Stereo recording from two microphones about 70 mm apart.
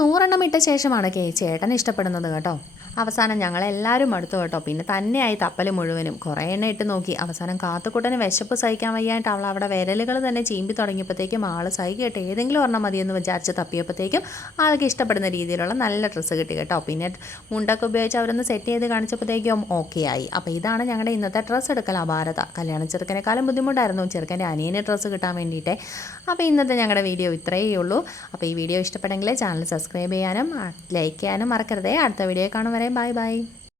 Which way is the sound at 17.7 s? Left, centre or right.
Left.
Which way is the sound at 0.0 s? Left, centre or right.
Left.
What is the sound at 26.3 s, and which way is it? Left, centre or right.
A woman's voice, left.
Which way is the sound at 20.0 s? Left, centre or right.
Left.